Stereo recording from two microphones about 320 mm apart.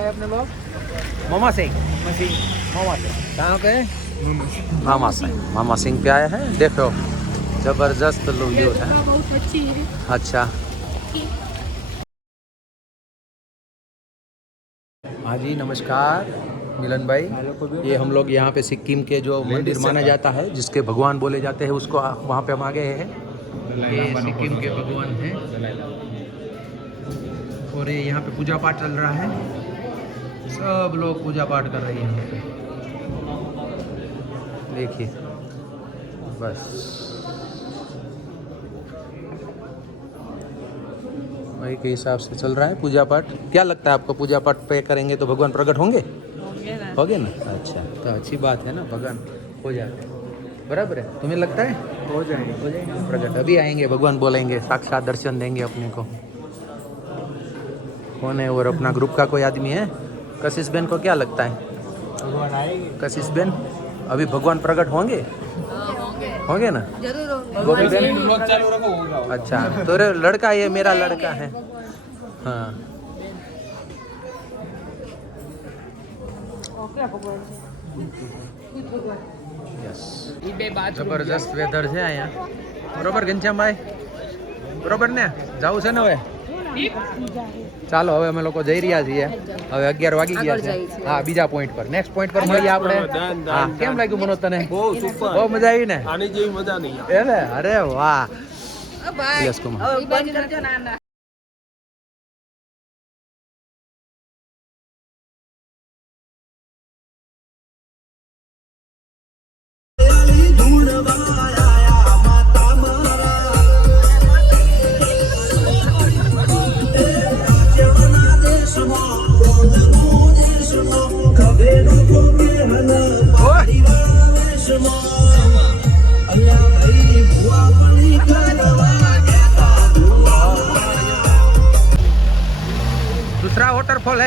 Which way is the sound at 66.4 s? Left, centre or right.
Centre.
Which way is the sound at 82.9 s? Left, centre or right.
Centre.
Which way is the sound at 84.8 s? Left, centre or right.
Centre.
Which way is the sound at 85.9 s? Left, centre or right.
Left.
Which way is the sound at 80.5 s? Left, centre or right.
Left.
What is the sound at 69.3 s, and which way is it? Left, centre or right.
A man's voice, centre.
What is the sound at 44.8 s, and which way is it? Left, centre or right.
Speech, centre.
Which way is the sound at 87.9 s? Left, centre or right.
Centre.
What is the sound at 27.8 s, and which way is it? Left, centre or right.
A man's voice, centre.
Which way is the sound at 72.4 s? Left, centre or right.
Centre.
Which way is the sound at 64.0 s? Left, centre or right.
Centre.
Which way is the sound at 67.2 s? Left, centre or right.
Centre.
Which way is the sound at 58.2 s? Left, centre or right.
Centre.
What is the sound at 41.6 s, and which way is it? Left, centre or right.
Speech, centre.